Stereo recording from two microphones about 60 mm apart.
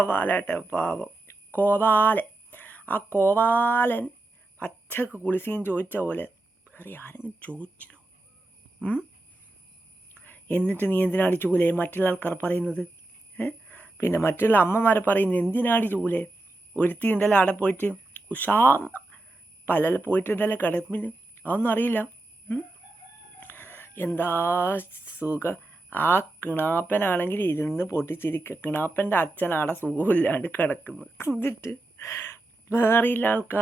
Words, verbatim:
കോവാലട്ടെ പാവം കോവാലൻ. ആ കോവാലൻ പച്ചക്ക് കുളിസിയും ചോദിച്ച പോലെ വേറെ ആരെങ്കിലും ചോദിച്ചോ? എന്നിട്ട് നീ എന്തിനാടി ചൂലേ മറ്റുള്ള ആൾക്കാർ പറയുന്നത്? പിന്നെ മറ്റുള്ള അമ്മമാരെ പറയുന്നത് എന്തിനാടി ചൂലേ? ഒരുത്തി ഉണ്ടല്ലോ അവിടെ പോയിട്ട് ഉഷാ പല പോയിട്ടുണ്ടല്ലോ കിടപ്പിന്, അതൊന്നും അറിയില്ല. എന്താ സുഖം. ആ കിണാപ്പനാണെങ്കിൽ ഇരുന്ന് പൊട്ടിച്ചിരിക്കുക. കിണാപ്പൻ്റെ അച്ഛൻ അവിടെ സുഖമില്ലാണ്ട് കിടക്കുന്നു. എന്നിട്ട് വേറെയില്ല ആൾക്കാർ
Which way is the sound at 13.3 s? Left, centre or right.
Left.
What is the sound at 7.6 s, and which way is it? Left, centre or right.
Speech, left.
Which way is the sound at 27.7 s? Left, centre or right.
Left.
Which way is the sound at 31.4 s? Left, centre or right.
Left.